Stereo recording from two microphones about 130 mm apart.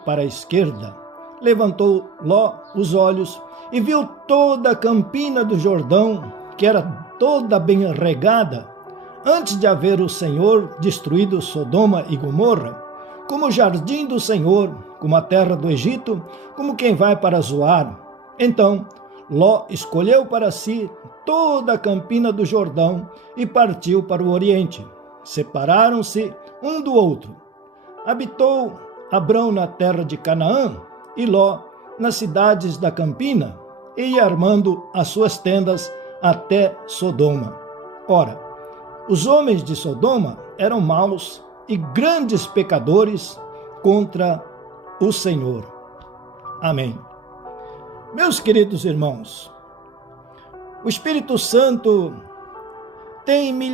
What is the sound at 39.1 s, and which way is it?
Speech, 65° right (ahead or behind).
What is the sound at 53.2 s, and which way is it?
Speech, 65° right (ahead or behind).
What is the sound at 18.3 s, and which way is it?
Speech, 70° right (ahead or behind).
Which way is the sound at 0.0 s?
70° right (ahead or behind).